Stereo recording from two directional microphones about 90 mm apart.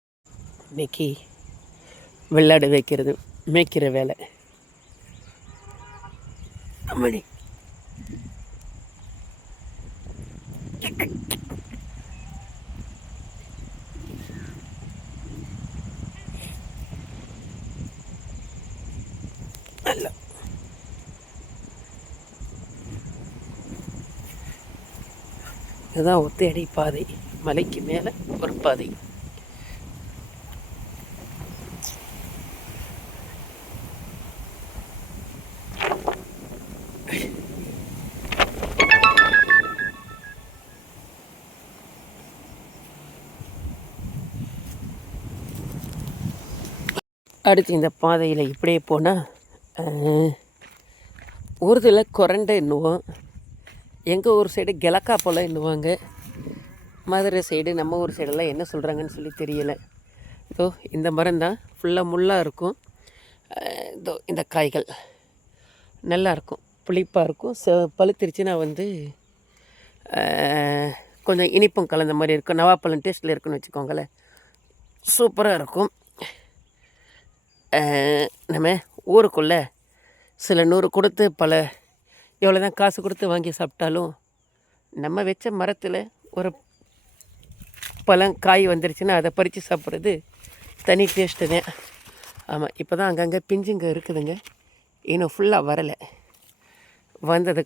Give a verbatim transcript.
இன்றைக்கி வெள்ளாடு வைக்கிறது மேய்க்கிற வேலை. அம்மணி நல்ல இதுதான் ஒத்தையடி பாதை, மலைக்கு மேலே ஒரு பாதை. அடுத்து இந்த பாதையில் இப்படியே போனால் ஊர்தில் கொரண்டை என்னுவோம், எங்கள் ஊர் சைடு கிழக்கா போல் என்னுவாங்க, மதுரை சைடு நம்ம ஊர் சைடெல்லாம் என்ன சொல்கிறாங்கன்னு சொல்லி தெரியலை. ஸோ இந்த மரம் தான் ஃபுல்லாக முள்ளாக இருக்கும். இதோ இந்த காய்கள் நல்லாயிருக்கும், புளிப்பாக இருக்கும். ச பழுத்திருச்சுன்னா வந்து கொஞ்சம் இனிப்பும் கலந்த மாதிரி இருக்கும், நவாப்பழம் டேஸ்ட்டில் இருக்குன்னு வச்சுக்கோங்களேன், சூப்பராக இருக்கும். நம்ம ஊருக்குள்ளே சில நூறு கொடுத்து பல எவ்வளோ தான் காசு கொடுத்து வாங்கி சாப்பிட்டாலும் நம்ம வச்ச மரத்தில் ஒரு பழம் காய் வந்துருச்சுன்னா அதை பறித்து சாப்பிட்றது தனி டேஸ்ட்டு தான். ஆமாம், இப்போ தான் அங்கங்கே பிஞ்சுங்க இருக்குதுங்க, இன்னும் ஃபுல்லாக வரலை, வந்தது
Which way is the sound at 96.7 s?
Centre (ahead or behind).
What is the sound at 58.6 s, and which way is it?
Speech, 35° left (ahead or behind).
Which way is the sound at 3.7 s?
45° left (ahead or behind).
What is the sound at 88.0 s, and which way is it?
Speech, 25° left (ahead or behind).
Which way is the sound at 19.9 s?
5° left (ahead or behind).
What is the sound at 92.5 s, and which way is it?
Speech, 15° left (ahead or behind).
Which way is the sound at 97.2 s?
25° left (ahead or behind).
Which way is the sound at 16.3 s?
20° left (ahead or behind).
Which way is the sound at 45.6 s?
Centre (ahead or behind).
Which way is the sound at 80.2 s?
35° left (ahead or behind).